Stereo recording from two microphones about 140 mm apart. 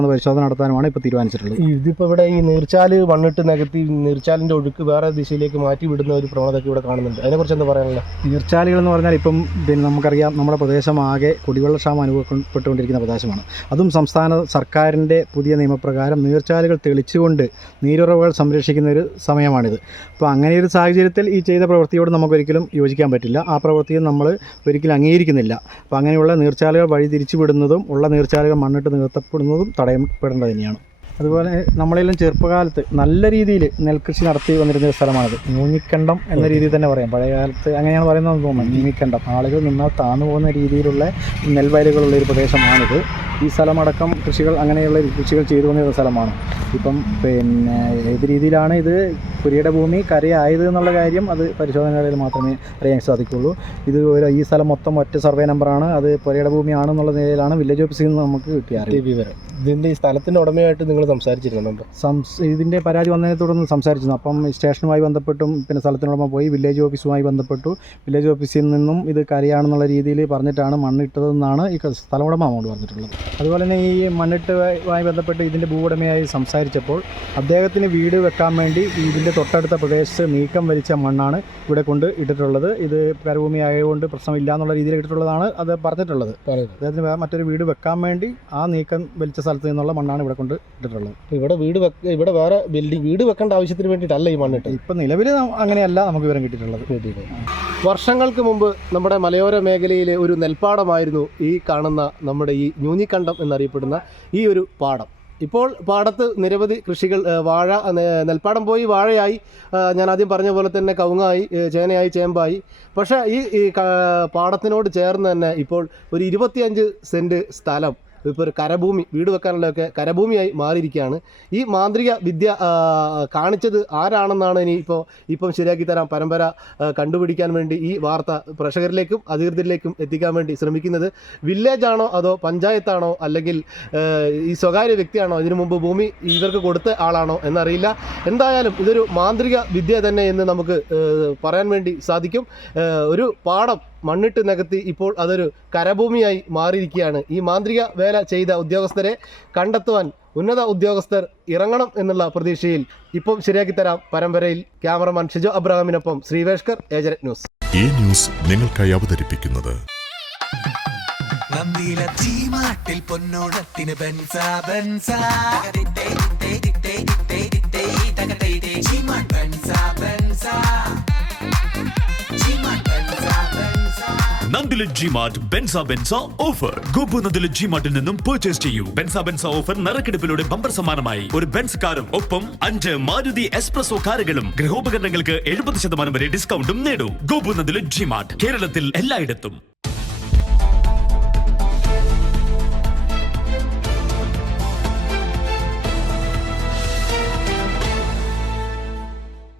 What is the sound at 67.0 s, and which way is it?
Speech, 15° right (ahead or behind).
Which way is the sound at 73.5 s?
35° right (ahead or behind).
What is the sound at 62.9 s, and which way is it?
Speech, 15° right (ahead or behind).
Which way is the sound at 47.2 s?
40° right (ahead or behind).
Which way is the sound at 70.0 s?
10° right (ahead or behind).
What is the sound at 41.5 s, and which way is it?
Speech, 20° right (ahead or behind).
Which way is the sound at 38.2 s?
20° right (ahead or behind).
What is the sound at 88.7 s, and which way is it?
Speech, 50° right (ahead or behind).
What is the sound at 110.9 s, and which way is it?
Speech, 25° right (ahead or behind).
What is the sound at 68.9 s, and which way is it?
Speech, 10° right (ahead or behind).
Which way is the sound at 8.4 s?
10° right (ahead or behind).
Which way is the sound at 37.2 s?
15° right (ahead or behind).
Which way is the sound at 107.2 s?
25° right (ahead or behind).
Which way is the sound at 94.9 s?
50° right (ahead or behind).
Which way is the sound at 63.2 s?
25° right (ahead or behind).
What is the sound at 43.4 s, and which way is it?
Speech, 20° right (ahead or behind).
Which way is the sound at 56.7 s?
30° right (ahead or behind).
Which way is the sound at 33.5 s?
30° right (ahead or behind).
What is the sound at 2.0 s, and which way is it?
Speech, 90° right.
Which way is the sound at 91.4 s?
55° left (ahead or behind).